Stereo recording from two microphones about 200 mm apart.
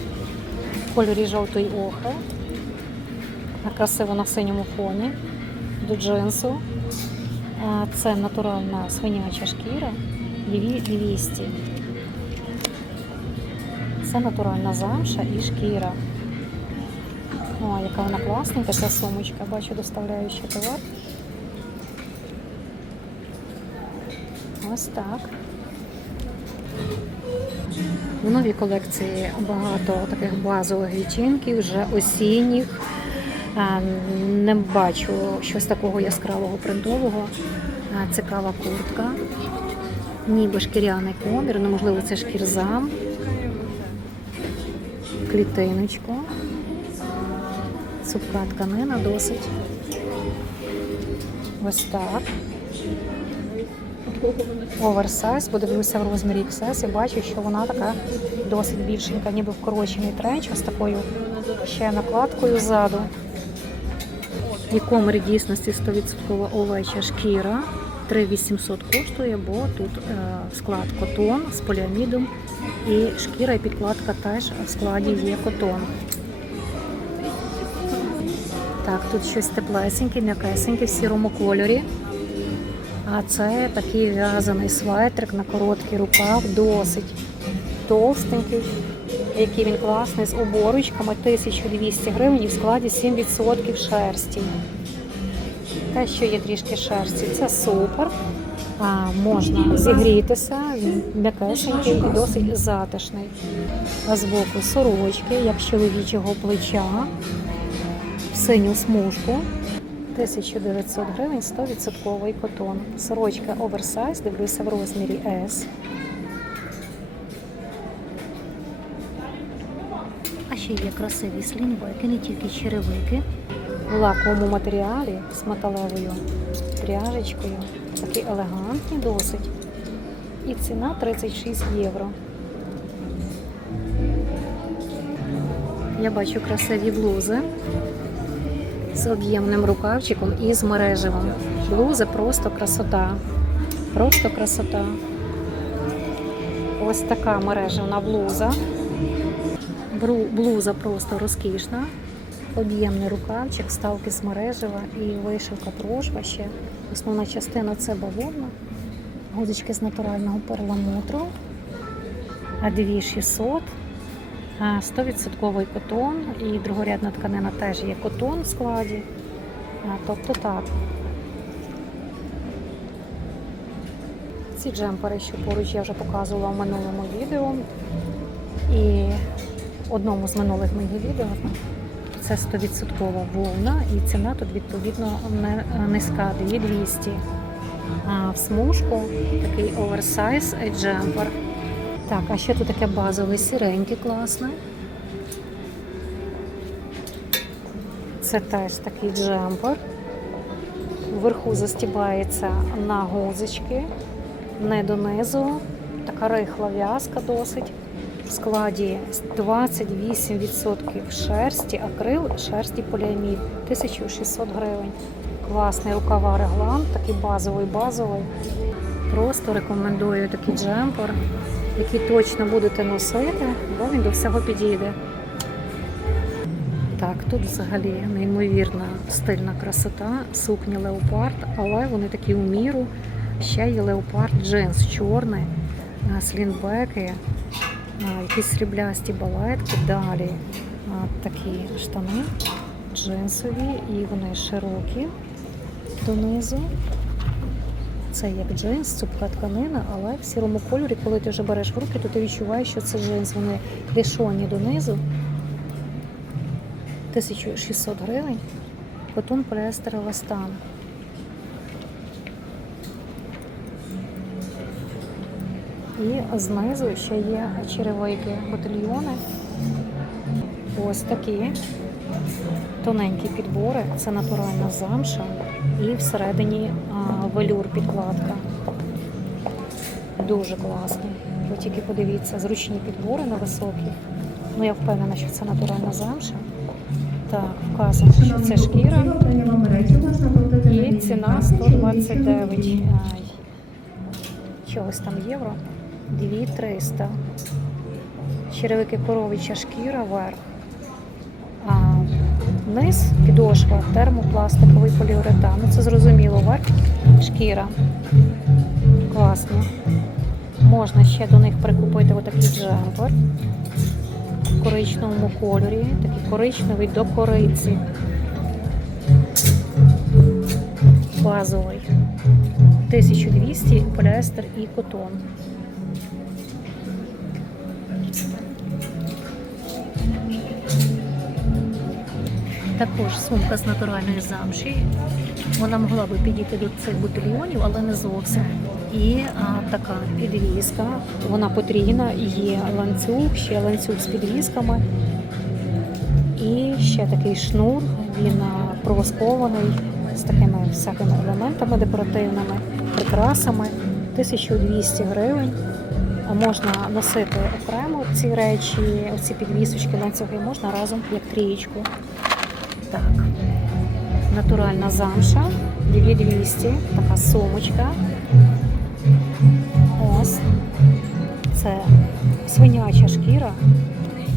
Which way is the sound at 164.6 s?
5° right (ahead or behind).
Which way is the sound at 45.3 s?
15° right (ahead or behind).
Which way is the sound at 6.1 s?
10° right (ahead or behind).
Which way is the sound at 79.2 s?
15° right (ahead or behind).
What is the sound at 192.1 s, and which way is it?
A woman's voice, 15° right (ahead or behind).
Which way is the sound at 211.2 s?
5° right (ahead or behind).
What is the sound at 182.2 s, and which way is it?
Speech, 5° right (ahead or behind).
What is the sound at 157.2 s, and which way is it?
Speech, 15° right (ahead or behind).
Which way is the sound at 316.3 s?
5° right (ahead or behind).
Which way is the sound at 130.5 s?
Centre (ahead or behind).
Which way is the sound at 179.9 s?
10° right (ahead or behind).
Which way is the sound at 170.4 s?
15° right (ahead or behind).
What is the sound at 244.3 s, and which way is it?
Speech, 10° right (ahead or behind).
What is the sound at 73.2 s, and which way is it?
Speech, 10° right (ahead or behind).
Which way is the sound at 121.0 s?
5° right (ahead or behind).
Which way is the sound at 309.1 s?
5° right (ahead or behind).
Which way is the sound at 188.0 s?
10° right (ahead or behind).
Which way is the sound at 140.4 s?
20° right (ahead or behind).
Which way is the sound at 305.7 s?
Centre (ahead or behind).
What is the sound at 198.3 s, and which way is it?
Speech, 10° right (ahead or behind).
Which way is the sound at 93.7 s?
5° right (ahead or behind).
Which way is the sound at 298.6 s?
5° left (ahead or behind).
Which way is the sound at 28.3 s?
Centre (ahead or behind).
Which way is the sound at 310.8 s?
10° right (ahead or behind).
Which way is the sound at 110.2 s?
5° right (ahead or behind).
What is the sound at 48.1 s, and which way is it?
A woman's voice, 10° right (ahead or behind).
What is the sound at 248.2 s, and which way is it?
Speech, 15° right (ahead or behind).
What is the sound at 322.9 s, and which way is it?
Speech, 5° right (ahead or behind).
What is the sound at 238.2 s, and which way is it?
Speech, 10° right (ahead or behind).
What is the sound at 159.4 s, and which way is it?
Speech, 15° right (ahead or behind).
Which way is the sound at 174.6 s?
10° right (ahead or behind).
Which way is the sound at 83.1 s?
25° right (ahead or behind).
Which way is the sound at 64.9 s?
10° right (ahead or behind).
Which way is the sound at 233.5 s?
5° right (ahead or behind).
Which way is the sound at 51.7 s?
Centre (ahead or behind).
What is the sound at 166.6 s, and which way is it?
Speech, 5° right (ahead or behind).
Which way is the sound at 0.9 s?
5° right (ahead or behind).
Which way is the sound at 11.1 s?
10° right (ahead or behind).